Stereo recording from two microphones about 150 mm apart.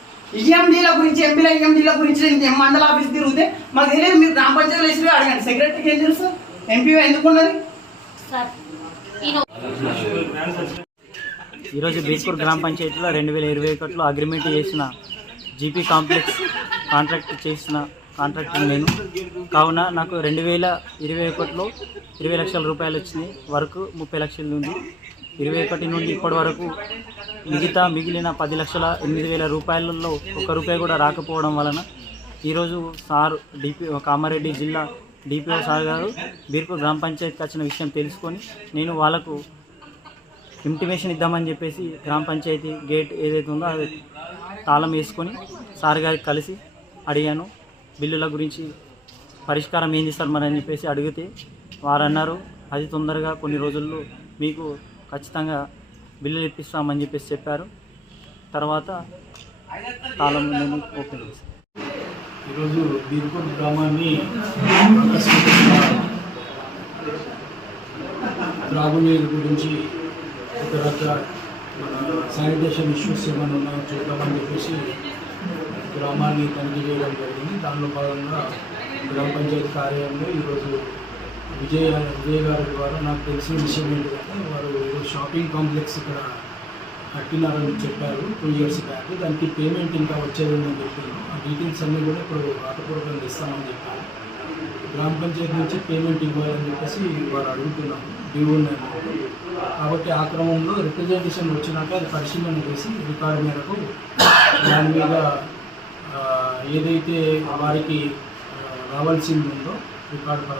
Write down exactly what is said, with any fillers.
ఈఎండీల గురించి ఎంపీల ఈఎండీల గురించి నేను మండల ఆఫీస్ తిరిగితే మాకు తెలియదు. మీరు గ్రామ పంచాయతీలో వేసి అడగండి. సెక్రటరీకి ఏం తెలుసు? ఎంపీ ఎందుకు ఉన్నది? ఈరోజు బీస్పూర్ గ్రామ పంచాయతీలో రెండు వేల ఇరవై ఒకటిలో అగ్రిమెంట్ చేసిన జీపీ కాంప్లెక్స్ కాంట్రాక్ట్ చేసిన కాంట్రాక్టర్ నేను. కావున నాకు రెండు వేల ఇరవై ఒకటిలో ఇరవై లక్షల రూపాయలు వచ్చినాయి. వరకు ముప్పై లక్షల ఉంది. ఇరవై ఒకటి నుండి ఇప్పటి వరకు మిగతా మిగిలిన పది లక్షల ఎనిమిది వేల రూపాయలలో ఒక రూపాయి కూడా రాకపోవడం వలన ఈరోజు సార్ డిపి కామారెడ్డి జిల్లా డిపిఓ సార్ గారు బీర్పూర్ గ్రామ పంచాయతీకి వచ్చిన విషయం తెలుసుకొని నేను వాళ్ళకు ఇంటిమేషన్ ఇద్దామని చెప్పేసి గ్రామ పంచాయతీ గేట్ ఏదైతే ఉందో అది తాళం వేసుకొని సార్ గారికి కలిసి అడిగాను. బిల్లుల గురించి పరిష్కారం ఏంది సార్ మరి అని చెప్పేసి అడిగితే వారు అన్నారు, అది తొందరగా కొన్ని రోజుల్లో మీకు ఖచ్చితంగా బిల్లులు ఇప్పిస్తామని చెప్పేసి చెప్పారు. తర్వాత తాళం నేను ఓపెన్ చేశాను. ఈరోజు బీర్పూర్ గ్రామాన్ని త్రాగునీరు గురించి తర్వాత మన శానిటేషన్ ఇష్యూస్ ఏమైనా ఉన్నాయో చూద్దామని చెప్పేసి గ్రామాన్ని తనిఖీ చేయడం జరిగింది. దానిలో భాగంగా గ్రామ పంచాయతీ కార్యాలయంలో ఈరోజు విజయ విజయ్ గారి ద్వారా నాకు తెలిసిన విషయం ఏంటంటే వారు షాపింగ్ కాంప్లెక్స్ ఇక్కడ కట్టినారని చెప్పారు టూ ఇయర్స్ బ్యాక్. దానికి పేమెంట్ ఇంకా వచ్చేదని చెప్పాను. ఆ డీటెయిల్స్ అన్నీ కూడా ఇప్పుడు రాతపూర్వకంగా ఇస్తామని చెప్పాను. గ్రామ పంచాయతీ నుంచి పేమెంట్ ఇవ్వాలని చెప్పేసి వారు అడుగుతున్నాము డ్యూ ఉన్నాయి. కాబట్టి ఆ క్రమంలో రిప్రజెంటేషన్ వచ్చినాక అది పరిశీలన చేసి రికార్డు మేరకు దాని మీద ఏదైతే వారికి రావాల్సింది ఉందో రికార్డు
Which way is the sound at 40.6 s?
30° left (ahead or behind).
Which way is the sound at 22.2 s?
30° left (ahead or behind).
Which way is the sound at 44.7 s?
25° left (ahead or behind).